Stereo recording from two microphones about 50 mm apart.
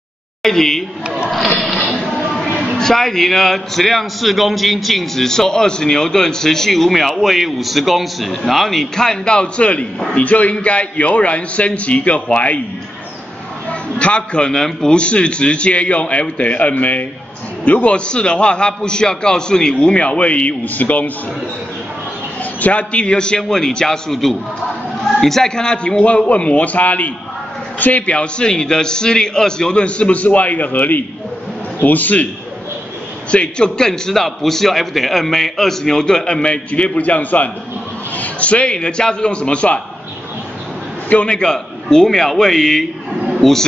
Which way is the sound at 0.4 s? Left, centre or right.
Centre.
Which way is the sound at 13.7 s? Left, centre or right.
Left.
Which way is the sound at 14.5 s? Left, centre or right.
Centre.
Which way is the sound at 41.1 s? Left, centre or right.
Left.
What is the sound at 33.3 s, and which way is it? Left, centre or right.
A man's voice, left.